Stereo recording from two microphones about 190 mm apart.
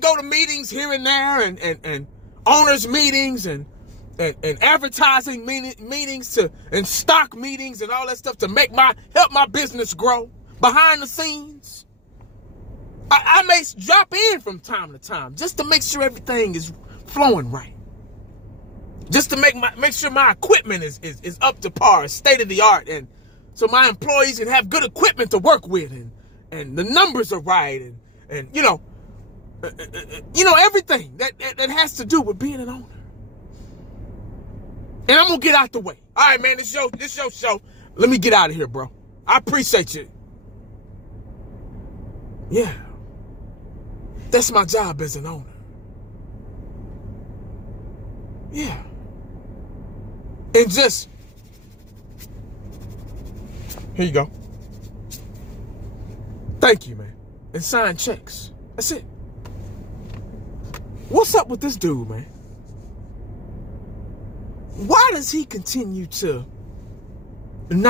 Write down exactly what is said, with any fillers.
go to meetings here and there and, and, and owners meetings and, and, and advertising meeting, meetings to and stock meetings and all that stuff to make my help my business grow behind the scenes. I, I may drop in from time to time just to make sure everything is flowing right. Just to make my make sure my equipment is, is, is up to par, state of the art, and so my employees can have good equipment to work with, and, and the numbers are right, and, and you know, uh, uh, you know everything that, that that has to do with being an owner. And I'm gonna get out the way. All right, man, this show, this your show. Let me get out of here, bro. I appreciate you. Yeah, that's my job as an owner. Yeah, and just. Here you go. Thank you, man. And sign checks. That's it. What's up with this dude, man? Why does he continue to not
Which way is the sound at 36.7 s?
45° left (ahead or behind).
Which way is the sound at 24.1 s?
40° left (ahead or behind).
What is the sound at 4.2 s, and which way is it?
Speech, 30° left (ahead or behind).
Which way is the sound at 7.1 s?
30° left (ahead or behind).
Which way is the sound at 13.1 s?
35° left (ahead or behind).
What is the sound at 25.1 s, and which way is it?
Speech, 30° left (ahead or behind).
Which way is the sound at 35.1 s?
30° left (ahead or behind).